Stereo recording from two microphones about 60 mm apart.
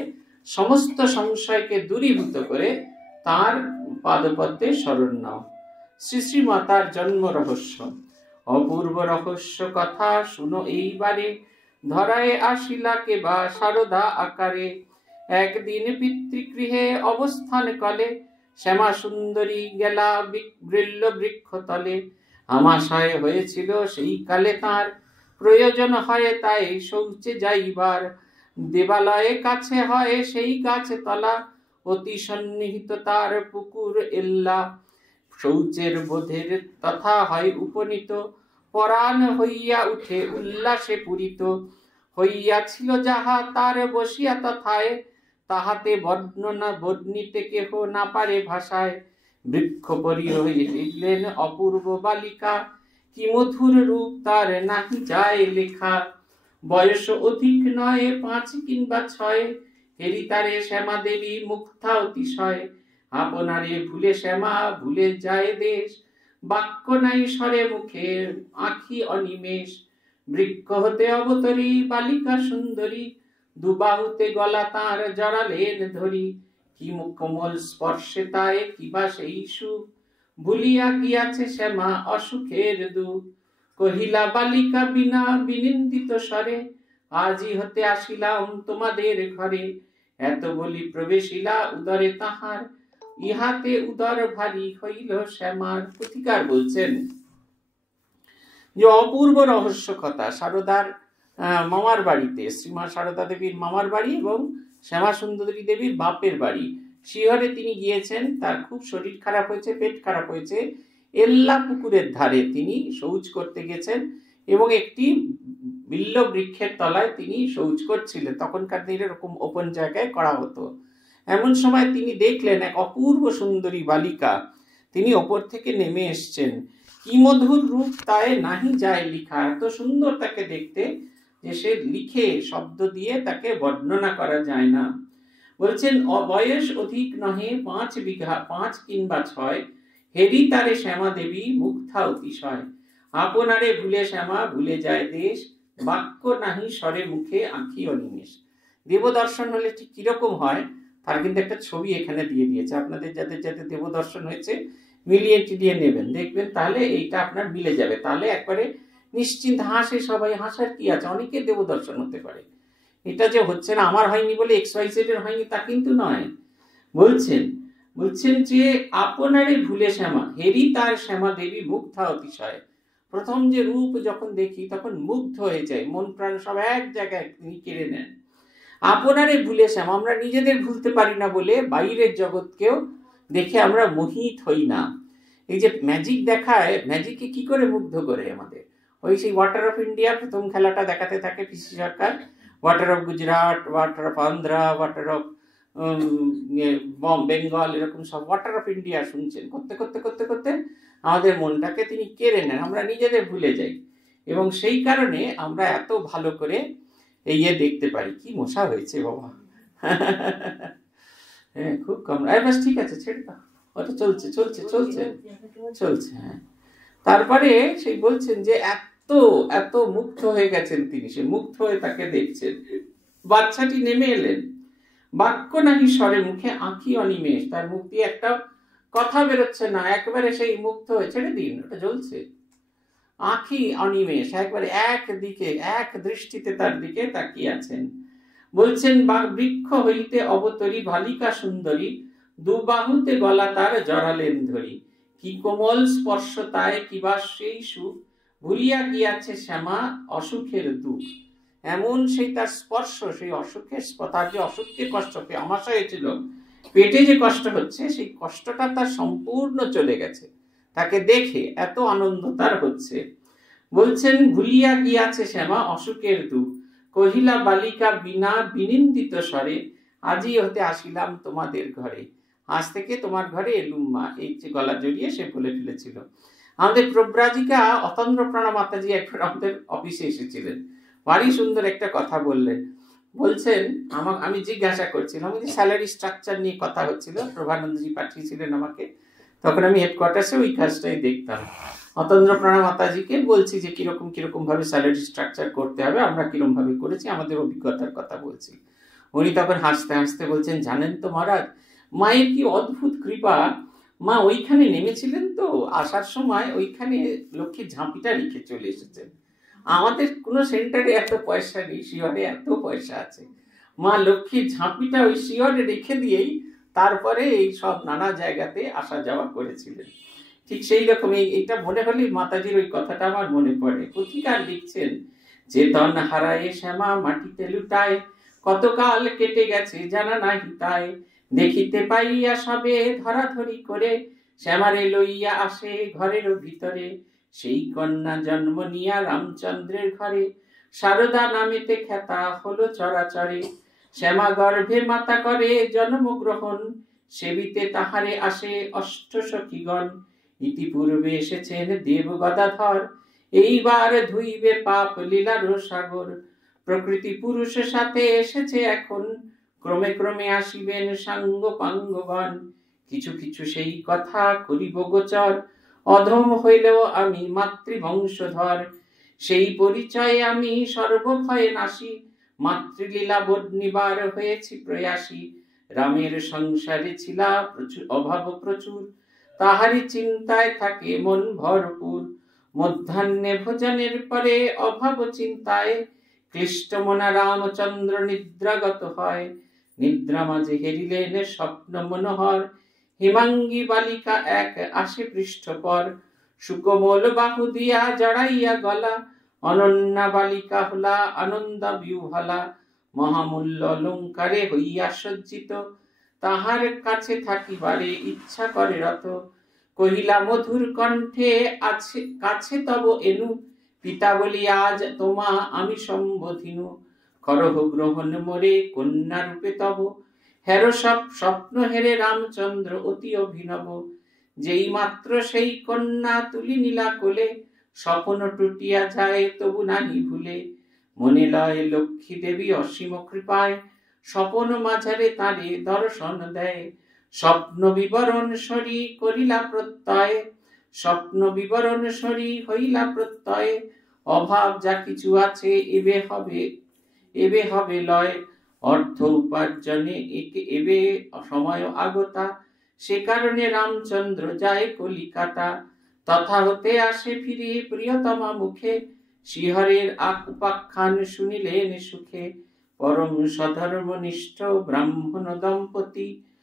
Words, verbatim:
সমস্ত সংশয়কে দূরীভূত করে তার পাদপদ্মে শরণ নাও। শ্রী শ্রী মাতার জন্ম রহস্য। অপূর্ব রহস্য কথা শুনো এইবারে, ধরায় আসিলা কেবা শারদা আকারে। একদিন পিতৃগৃহে অবস্থান কালে, শ্যামা সুন্দরী গেলা বৃল্ল বৃক্ষ তলে। আমাশয় হয়েছিল সেই কালে তার, প্রয়োজন হয় তাই শৌচে যাইবার। দেবালয়ে কাছে হয় সেই গাছ তলা, অতি সন্নিহিত তার পুকুর এল্লা। শৌচের বোধের তথা হয় উপনীত, পরাণ হইয়া উঠে উল্লাসে পূরিত। হইয়াছিল যাহা তার বসিয়া তথায়, তাহাতে বর্ণনা বর্ণিতে কেহ না পারে ভাষায়। বৃক্ষ পরি হইলেন অপূর্ব বালিকা, কি মধুর রূপ তার নাহি যায় লেখা। বয়স অধিক নয় পাঁচ কিংবা ছয়, হেরি তারে শ্যামা দেবী মুগ্ধা অতিশয়। আপনারে ভুলে শ্যামা ভুলে যায় দেশ, বাক্য নাই স্বরে মুখে আঁখি অনিমেষ। বৃক্ষ হতে অবতরী বালিকা সুন্দরী, দুবাহুতে গলা তার জড়ালেন ধরি। কি কোমল স্পর্শে তায় কিবা সেই সুখ, ভুলিয়া গিয়াছে শ্যামা অসুখের দুঃখ। কহিলা বালিকা বিনা বিনিন্দিত স্বরে, আজি হতে আসিলাম তোমাদের ঘরে। এত বলি প্রবেশিলা উদরে তাহার, ইহাতে উদর ভারী হইল শ্যামার। পুথিকার বলছেন যে অপূর্ব রহস্য কথা। শারদার মামার বাড়িতে, শ্রীমা শারদা দেবীর মামার বাড়ি এবং শ্যামা সুন্দরী দেবীর বাপের বাড়ি, শিহরে তিনি গিয়েছেন। তার খুব শরীর খারাপ হয়েছে, পেট খারাপ হয়েছে। এল্লা পুকুরের ধারে তিনি শৌচ করতে গেছেন এবং একটি বিল্ল বৃক্ষের তলায় তিনি শৌচ করছিলেন। তখনকার দিনে এরকম ওপেন জায়গায় করা হতো। এমন সময় তিনি দেখলেন এক অপূর্ব সুন্দরী বালিকা, তিনি ওপর থেকে নেমে এসছেন। কি মধুর রূপ তাই নাহি যায় লিখা। এত সুন্দর তাকে দেখতে যে সে লিখে শব্দ দিয়ে তাকে বর্ণনা করা যায় না। বলছেন বয়স অধিক নহে পাঁচ বিঘা পাঁচ কিংবা ছয়, হেরি তারে শ্যামা দেবী মুগ্ধা অতিশয়। আপনারে ভুলে শ্যামা ভুলে যায় দেশ, বাক্য নাহি স্বরে মুখে আঁখি অনিমেষ। দেবদর্শন হলে ঠিক কিরকম হয় তার কিন্তু একটা ছবি এখানে দিয়ে দিয়েছে। আপনাদের যাদের যাদের দেবদর্শন হয়েছে মিলিয়ে টিলিয়ে নেবেন, দেখবেন তাহলে এইটা আপনার মিলে যাবে। তাহলে একবারে নিশ্চিন্ত হাসে সবাই, হাসার কি আছে, অনেকে দেবদর্শন হতে পারে। এটা যে হচ্ছে না আমার হয়নি বলে এক্স ওয়াই জেড এর হয়নি তা কিন্তু নয়। বলছেন বলছেন যে আপনারে ভুলে শ্যামা, হেরি তার শ্যামা দেবী মুগ্ধা অতিশয়। প্রথম যে রূপ যখন দেখি তখন মুগ্ধ হয়ে যায়, মন প্রাণ সব এক জায়গায় তিনি কেড়ে নেন। আপনারে ভুলে শ্যামা, আমরা নিজেদের ভুলতে পারি না বলে বাইরের জগৎকেও দেখে আমরা মোহিত হই না। এই যে ম্যাজিক দেখায়, ম্যাজিককে কি করে মুগ্ধ করে আমাদের, ওই সেই ওয়াটার অফ ইন্ডিয়া প্রথম খেলাটা দেখাতে থাকে পিসি সরকার, water of Gujarat, water of Andhra, water of Bengal, এরকম সব ওয়াটার অফ ইন্ডিয়া শুনছেন। করতে করতে করতে করতে আমাদের মনটাকে তিনি কেড়ে নেন, আমরা নিজেদের ভুলে যাই এবং সেই কারণে আমরা এত ভালো করে এই ইয়ে দেখতে পারি। কি মশা হয়েছে বাবা, হ্যাঁ খুব কম। ব্যাস ঠিক আছে, ছেড়ে দাও, ওটা চলছে চলছে চলছে চলছে হ্যাঁ। তারপরে সেই বলছেন যে এত এত মুগ্ধ হয়ে গেছেন তিনি, সে মুগ্ধ হয়ে তাকে দেখছেন। বাচ্চাটি নেমে এলেন, বাক্য নাহি স্বরে মুখে আঁখি অনিমেষ। তার মুখ দিয়ে একটা কথা বেরোচ্ছে না, একবারে সেই মুগ্ধ হয়ে, ছেড়ে দিন ওটা জ্বলছে, আঁখি অনিমেষ, একবারে এক দিকে এক দৃষ্টিতে তার দিকে তাকিয়ে আছেন। বলছেন বৃক্ষ হইতে অবতরী বালিকা সুন্দরী, দুবাহুতে গলা তার জড়ালেন ধরি। কি কোমল স্পর্শতায় কিবা সেই সুখ, ভুলিয়া গিয়াছে শ্যামা অসুখের দুঃখ। এমন সেই তার স্পর্শ, সেই অসুখের, তার যে অসুখের কষ্ট, আমাশা হয়েছিল, পেটে যে কষ্ট হচ্ছে, সেই কষ্টটা তার সম্পূর্ণ চলে গেছে। তাকে দেখে এত আনন্দ তার হচ্ছে। বলছেন ভুলিয়া গিয়াছে শ্যামা অসুখের দুঃখ, কহিলা বালিকা বিনা বিনিন্দিত স্বরে, আজই হতে আসিলাম তোমাদের ঘরে। আজ থেকে তোমার ঘরে এলুম মা, এই যে গলা জড়িয়ে সে বলে ফেলেছিল। আমাদের প্রব্রাজিকা অতন্দ্রপ্রাণা মাতাজি একবার আমাদের অফিসে এসেছিলেন, ভারী সুন্দর একটা কথা বললেন। বলছেন আমাকে, আমি জিজ্ঞাসা করছিলাম, আমাদের স্যালারি স্ট্রাকচার নিয়ে কথা হচ্ছিল, প্রভানন্দজি পাঠিয়েছিলেন আমাকে, তখন আমি হেডকোয়ার্টার্সে ওই কাজটাই দেখতাম। অতন্দ্রপ্রাণা মাতাজিকে বলছি যে কিরকম কিরকম ভাবে স্যালারি স্ট্রাকচার করতে হবে, আমরা কিরকম ভাবে করেছি, আমাদের অভিজ্ঞতার কথা বলছি। উনি তখন হাসতে হাসতে বলছেন, জানেন তো মহারাজ, মায়ের কি অদ্ভুত কৃপা, মা ওইখানে নেমেছিলেন তো, আসার সময় ওইখানে লক্ষ্মীর ঝাঁপিটা রেখে চলে এসেছেন। আমাদের কোনো সেন্টারে এত পয়সা নেই, শিয়রে এত পয়সা আছে, মা লক্ষ্মীর ঝাঁপিটা ওই শিয়রে রেখে দিয়েই তারপরে এই সব নানা জায়গাতে আসা যাওয়া করেছিলেন। ঠিক সেই রকম এইটা মনে হলে মাতাজির ওই কথাটা আমার মনে পড়ে। পত্রিকার লিখছেন, চেতন হারায়ে শ্যামা মাটিতে লুটায়, কতকাল কেটে গেছে জানা নাই তাই, দেখিতে পাইয়া সবে ধরাধরি করে, শ্যামারে লইয়া আসে ঘরের ভিতরে, সেই কন্যা জন্ম নিয়া রামচন্দ্রের ঘরে, শারদা নামেতে খ্যাতা হলো চরাচরে। শ্যামা গর্ভে মাতা করে জন্মগ্রহণ, সেবিতে তাহারে আসে অষ্ট সখীগণ, ইতিপূর্বে এসেছেন দেব গদাধর, এইবার ধুইবে পাপ লীলার সাগর। প্রকৃতি পুরুষের সাথে এসেছে এখন, ক্রমে ক্রমে আসিবেন সাঙ্গ পাঙ্গগণ, কিছু কিছু সেই কথা করিব গোচর, অধম হইলেও আমি মাতৃবংশধর। সেই পরিচয়ে আমি সর্বভয়ে নাশী, মাতৃলীলা বর্ণিবার হয়েছি প্রয়াসী। রামের সংসারে ছিলা প্রচুর অভাব প্রচুর, তাহারি চিন্তায় থাকে মন ভরপুর। মধ্যাহ্নে ভোজনের পরে অভাব চিন্তায়, ক্লিষ্ট মনা রামচন্দ্র নিদ্রাগত হয়। নিদ্রা মাঝে হেরিলেন স্বপ্ন মনোহর, হিমাঙ্গী বালিকা এক আসে পৃষ্ঠপর। সুকোমল বাহু দিয়া জড়াইয়া গলা, অনন্যা বালিকা হলা আনন্দা বিহ্বলা। মহামূল্য অলঙ্কারে হইয়া সজ্জিত, তাহার কাছে থাকিবারে ইচ্ছা করে রত। কহিলা মধুর কণ্ঠে, আছে কাছে তব এনু, পিতা বলি আজ তোমা আমি সম্বোধিনু। করহ গ্রহণ মোরে কন্যা রূপে তব, হেরো সব স্বপ্ন হেরে রামচন্দ্র অতি অভিনব। যেই মাত্র সেই কন্যা তুলি নীলা কোলে, স্বপ্ন টুটিয়া যায় তবু নাহি ভুলে। মনে লয় লক্ষ্মী দেবী অসীম কৃপায়, স্বপন মাঝারে তারে দর্শন দেয়। স্বপ্ন বিবরণ সরি করিলা প্রত্যয়, স্বপ্ন বিবরণ সরি হইলা প্রত্যয়। অভাব যা কিছু আছে এবে হবে, এবে হবে লয়। অর্থ উপার্জনে একে এবে সময় আগতা, সে কারণে রামচন্দ্র যায় কলিকাতা। তথা হতে আসে ফিরে প্রিয়তমা মুখে, শিহরের উপাখ্যান শুনিলেন সুখে। পরম সধর্মনিষ্ঠ ব্রাহ্মণ দম্পতি,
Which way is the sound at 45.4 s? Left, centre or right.
Centre.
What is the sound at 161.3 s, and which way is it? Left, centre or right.
Speech, centre.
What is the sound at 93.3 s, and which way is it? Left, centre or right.
Speech, centre.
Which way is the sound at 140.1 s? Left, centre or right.
Centre.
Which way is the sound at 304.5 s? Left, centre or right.
Centre.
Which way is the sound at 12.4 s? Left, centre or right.
Centre.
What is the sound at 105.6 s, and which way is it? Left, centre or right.
Speech, centre.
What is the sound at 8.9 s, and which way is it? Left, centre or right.
Speech, centre.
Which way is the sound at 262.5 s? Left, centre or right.
Centre.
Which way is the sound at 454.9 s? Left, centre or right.
Centre.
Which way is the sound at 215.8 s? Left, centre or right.
Centre.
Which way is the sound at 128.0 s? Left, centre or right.
Centre.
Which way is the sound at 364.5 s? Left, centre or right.
Centre.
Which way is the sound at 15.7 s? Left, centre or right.
Centre.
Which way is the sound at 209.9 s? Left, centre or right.
Centre.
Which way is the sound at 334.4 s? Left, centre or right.
Centre.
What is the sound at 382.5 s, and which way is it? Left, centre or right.
Speech, centre.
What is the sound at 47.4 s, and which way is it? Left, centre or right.
Speech, left.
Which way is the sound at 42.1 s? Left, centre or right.
Centre.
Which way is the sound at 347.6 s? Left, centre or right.
Centre.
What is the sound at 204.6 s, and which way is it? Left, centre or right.
Speech, centre.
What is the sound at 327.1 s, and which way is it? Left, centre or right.
Speech, centre.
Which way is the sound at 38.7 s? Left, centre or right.
Centre.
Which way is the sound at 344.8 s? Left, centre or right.
Centre.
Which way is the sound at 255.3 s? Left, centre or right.
Centre.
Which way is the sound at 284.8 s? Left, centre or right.
Centre.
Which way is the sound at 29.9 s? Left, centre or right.
Centre.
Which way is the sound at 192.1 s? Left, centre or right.
Centre.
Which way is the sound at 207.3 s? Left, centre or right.
Centre.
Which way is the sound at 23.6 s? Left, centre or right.
Centre.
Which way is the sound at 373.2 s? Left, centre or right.
Centre.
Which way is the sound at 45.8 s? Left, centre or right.
Centre.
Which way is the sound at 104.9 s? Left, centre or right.
Left.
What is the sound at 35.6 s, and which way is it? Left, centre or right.
Speech, centre.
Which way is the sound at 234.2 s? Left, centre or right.
Centre.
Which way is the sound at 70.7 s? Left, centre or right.
Centre.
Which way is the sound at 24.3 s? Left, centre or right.
Centre.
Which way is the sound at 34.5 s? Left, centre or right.
Centre.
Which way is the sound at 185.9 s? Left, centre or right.
Centre.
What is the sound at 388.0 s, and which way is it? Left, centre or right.
Speech, centre.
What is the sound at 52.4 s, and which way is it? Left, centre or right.
Speech, centre.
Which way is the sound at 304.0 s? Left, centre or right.
Centre.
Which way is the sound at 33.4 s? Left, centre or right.
Centre.